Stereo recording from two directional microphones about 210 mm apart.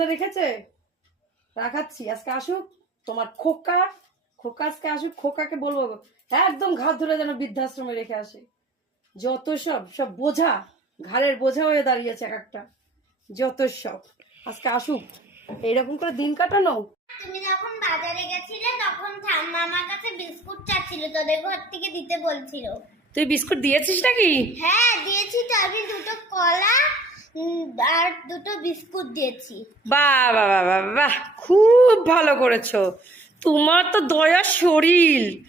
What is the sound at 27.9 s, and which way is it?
Speech, 15° left (ahead or behind).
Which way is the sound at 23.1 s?
10° left (ahead or behind).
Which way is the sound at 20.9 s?
5° left (ahead or behind).